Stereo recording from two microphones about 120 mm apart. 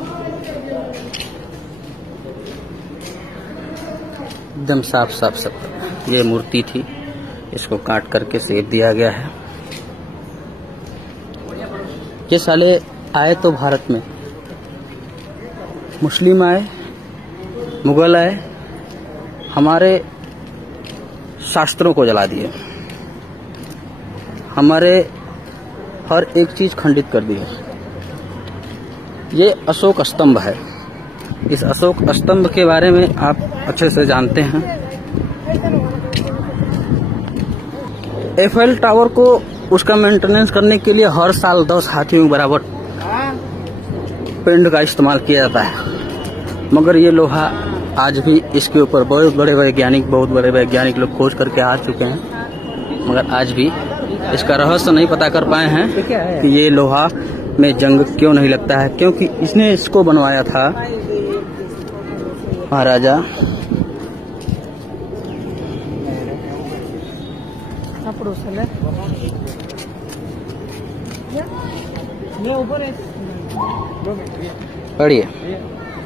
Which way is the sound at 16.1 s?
30° right (ahead or behind).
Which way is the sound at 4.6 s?
35° right (ahead or behind).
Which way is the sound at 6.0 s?
20° right (ahead or behind).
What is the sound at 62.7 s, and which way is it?
A man's voice, 20° right (ahead or behind).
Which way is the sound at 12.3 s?
40° right (ahead or behind).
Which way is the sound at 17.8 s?
20° right (ahead or behind).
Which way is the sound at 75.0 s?
Centre (ahead or behind).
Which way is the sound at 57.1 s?
20° right (ahead or behind).